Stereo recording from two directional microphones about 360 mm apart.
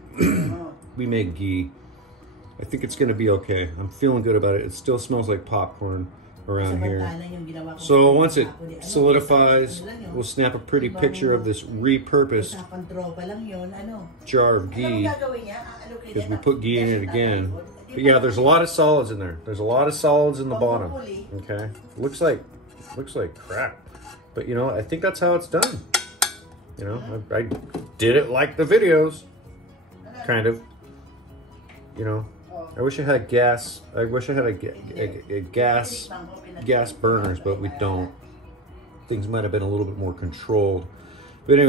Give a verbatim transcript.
We make ghee. I think it's gonna be okay. I'm feeling good about it. It still smells like popcorn around here. So once it solidifies, we'll snap a pretty picture of this repurposed jar of ghee, because we put ghee in it again. But yeah, there's a lot of solids in there. There's a lot of solids in the bottom. Okay, looks like looks like crap, but you know, I think that's how it's done. You know, I, I did it like the videos, kind of. You know, I wish I had gas. I wish I had a, a, a gas gas burners, but we don't. Things might have been a little bit more controlled. But anyway.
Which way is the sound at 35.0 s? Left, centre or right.
Centre.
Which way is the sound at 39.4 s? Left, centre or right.
Centre.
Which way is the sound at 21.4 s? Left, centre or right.
Centre.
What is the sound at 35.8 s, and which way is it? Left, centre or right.
Speech, centre.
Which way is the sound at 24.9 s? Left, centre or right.
Centre.